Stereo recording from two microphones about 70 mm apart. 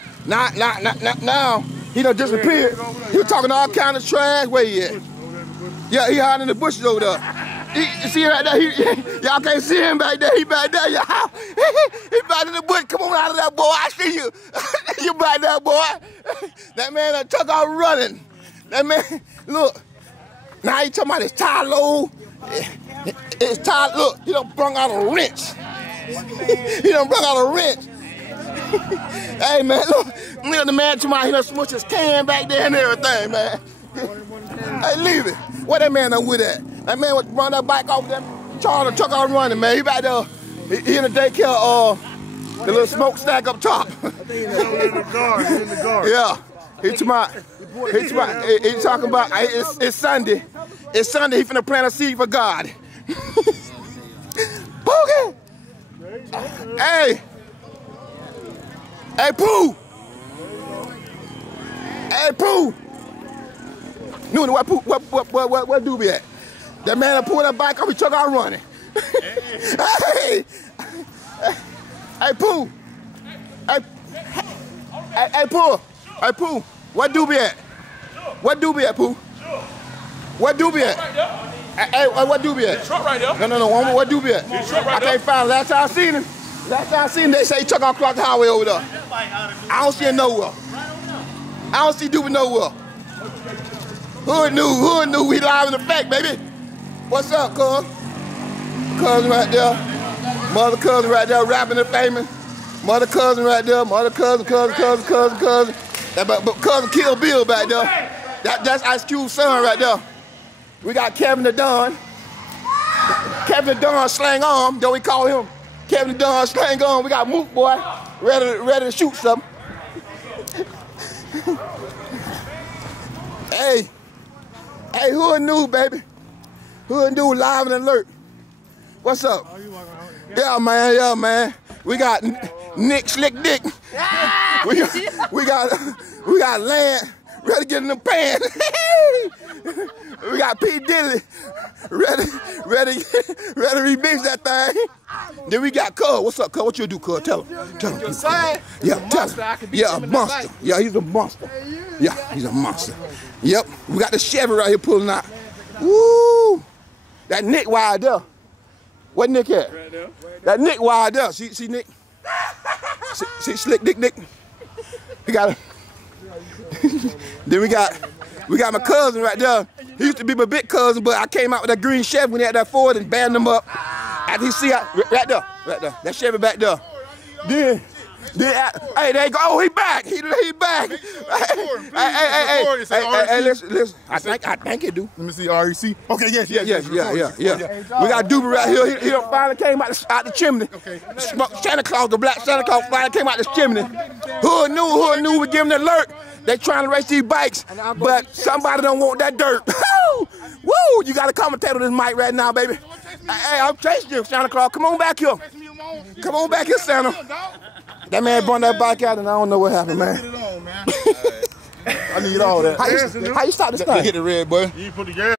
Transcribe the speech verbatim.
Now, now, now, now, now he done disappeared. He was talking all kind of trash. Where he at? Yeah, he hiding in the bushes over there. He, you see right there? Y'all can't see him back there. He back there, y'all. He, he back in the bush. Come on out of that, boy. I see you. You back there, boy. That man that took out running. That man, look. Now he talking about his tire load. His tire, look, he done brung out a wrench. He done brung out a wrench. Hey, man, look. Look, the man tomorrow, he done smushed his can back there and everything, man. Hey, leave it. What that man done with that? That man was run that bike off that Charlie truck out running, man. He back there. He, he in the daycare, uh, the little smokestack up top. I think he's in the guard. He's in the guard. Yeah. He talking he, he, he talking about it's, it's Sunday. It's Sunday. He finna plant a seed for God. Poogie. Hey. Hey, Pooh. Hey, Pooh. Noonie, what, what, what, what, what, what do we at? That man that pulled that bike off, he took out running. Hey, hey, Pooh. Hey, hey, hey, Pooh. Hey, Pooh. What do we at? What do we at, Pooh? What do we at? Hey, what do we at? Truck right there. No, no, no. One, what do we at? I can't find him. Last time I seen him. Last time I seen him, they say he took out Clark Highway over there. I don't see him nowhere. I don't see Doobie nowhere. Hood knew, hood knew we live in effect, baby. What's up, cuz? Cousin right there. Mother cousin right there, rapping and famous. Mother cousin right there. Mother cousin, cousin, cousin, cousin, cousin. That, but, but cousin Kill Bill back there. That, that's Ice Cube's son right there. We got Kevin the Don. Kevin the Don slang arm, though we call him Kevin the Don slang arm. We got Mook boy, ready to, ready to shoot something. Hey. Hey, Hood New, baby. Hood New, live and alert. What's up? Yeah, man, yeah, man. We got Nick Slick Dick. we, got, we got we got Land ready to get in the pan. We got P. Diddy ready, ready, ready to remix that thing. Then we got Cuz. What's up, Cuz? What you do, Cuz? Tell him. Tell him. Yeah, tell him. Yeah, a monster. Yeah, he's a monster. Yeah, he's a monster. Yep, we got the Chevy right here pulling out. Woo! That Nick wired up. What Nick at? Right there. That Nick wired up. See, see Nick? see, see Slick Dick Nick? We got. Then we got, we got my cousin right there. He used to be my big cousin, but I came out with that green Chevy when he had that Ford and banned him up. After he see, I, right there, right there, that Chevy back there. Then. Then, hey, there you go. Oh, he back. He, he back. Hey, hey, hey, hey, hey, hey, listen, listen. I think, I think it do. Let me see R E C. Okay, yes, yes, yes, yeah, yeah, yeah, yeah. We got Doobie right here. He, he finally came out the, out the chimney. Okay. Santa Claus, the black Santa Claus, finally came out the chimney. Hood knew, hood knew. We give him the alert. They trying to race these bikes, but somebody don't want that dirt. Woo! You got to commentate on this mic right now, baby. Hey, I'm chasing you, Santa Claus. Come on back here. Come on back here, Santa. That man brought that bike out and I don't know what happened, man. Get it on, man. I need all that. How you, how you stop this thing? Hit the red, boy. You put the gas.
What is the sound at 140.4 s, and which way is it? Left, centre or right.
Speech, left.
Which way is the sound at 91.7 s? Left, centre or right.
Centre.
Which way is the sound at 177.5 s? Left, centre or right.
Left.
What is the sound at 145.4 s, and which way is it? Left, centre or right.
Speech, centre.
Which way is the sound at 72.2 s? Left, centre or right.
Left.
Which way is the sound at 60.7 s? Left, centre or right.
Left.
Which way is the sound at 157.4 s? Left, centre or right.
Left.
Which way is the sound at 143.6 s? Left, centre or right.
Left.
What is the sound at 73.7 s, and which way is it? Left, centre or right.
Speech, left.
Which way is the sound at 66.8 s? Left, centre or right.
Left.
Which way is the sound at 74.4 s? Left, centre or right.
Left.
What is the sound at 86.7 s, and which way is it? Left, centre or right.
Speech, left.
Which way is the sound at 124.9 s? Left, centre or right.
Left.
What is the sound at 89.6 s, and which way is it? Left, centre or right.
A man's voice, centre.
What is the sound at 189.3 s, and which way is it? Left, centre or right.
Speech, left.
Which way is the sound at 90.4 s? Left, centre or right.
Centre.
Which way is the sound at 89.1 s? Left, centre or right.
Centre.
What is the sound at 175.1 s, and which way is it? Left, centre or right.
Speech, centre.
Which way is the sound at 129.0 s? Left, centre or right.
Left.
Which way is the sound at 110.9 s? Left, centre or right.
Left.